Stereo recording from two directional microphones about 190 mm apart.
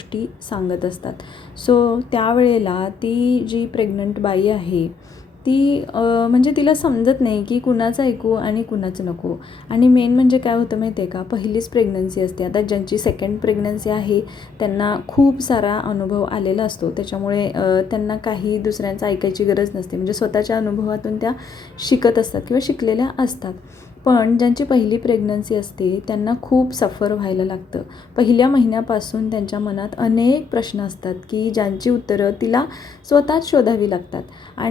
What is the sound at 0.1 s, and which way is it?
A woman's voice, 25° left (ahead or behind).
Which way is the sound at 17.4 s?
25° left (ahead or behind).